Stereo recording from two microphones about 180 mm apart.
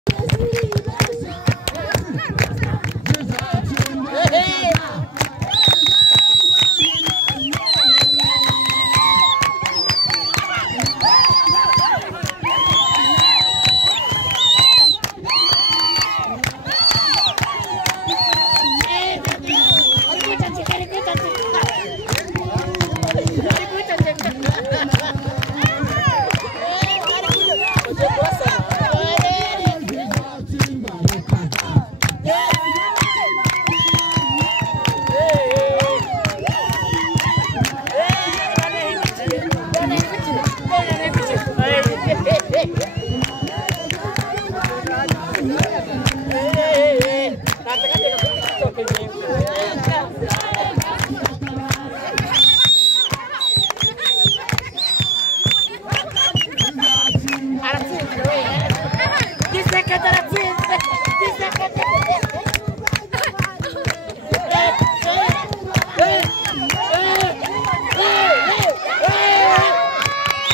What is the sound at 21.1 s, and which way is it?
Run, 50° left (ahead or behind).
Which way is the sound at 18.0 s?
40° left (ahead or behind).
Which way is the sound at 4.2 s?
25° left (ahead or behind).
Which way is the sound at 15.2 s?
60° left (ahead or behind).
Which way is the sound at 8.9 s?
50° right (ahead or behind).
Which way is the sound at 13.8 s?
35° right (ahead or behind).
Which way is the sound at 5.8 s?
25° left (ahead or behind).